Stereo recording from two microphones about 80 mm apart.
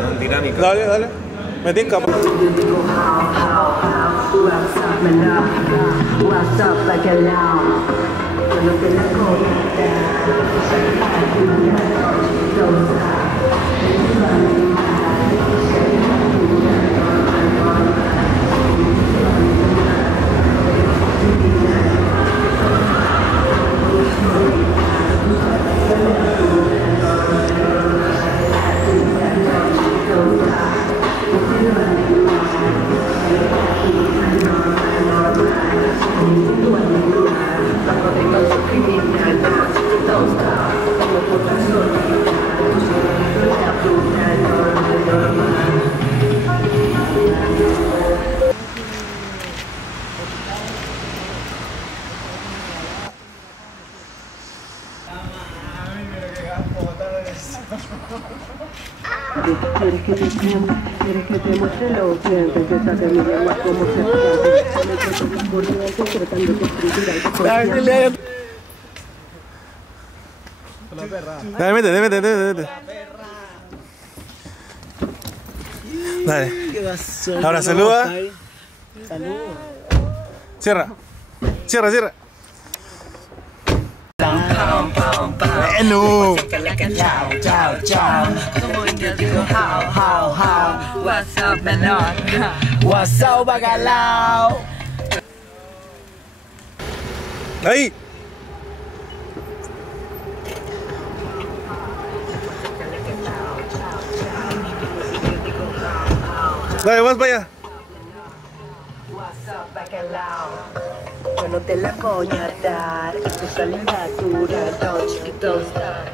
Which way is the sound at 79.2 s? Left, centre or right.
Centre.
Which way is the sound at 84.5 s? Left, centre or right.
Centre.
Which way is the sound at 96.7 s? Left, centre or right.
Centre.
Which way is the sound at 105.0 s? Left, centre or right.
Centre.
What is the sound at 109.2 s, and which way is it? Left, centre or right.
Music, centre.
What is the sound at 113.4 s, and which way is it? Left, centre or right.
Speech, centre.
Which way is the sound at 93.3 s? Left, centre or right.
Centre.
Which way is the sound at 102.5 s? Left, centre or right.
Centre.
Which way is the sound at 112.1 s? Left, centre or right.
Centre.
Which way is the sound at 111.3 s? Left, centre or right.
Centre.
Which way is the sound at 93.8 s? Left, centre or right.
Centre.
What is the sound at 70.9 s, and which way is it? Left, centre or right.
Speech, centre.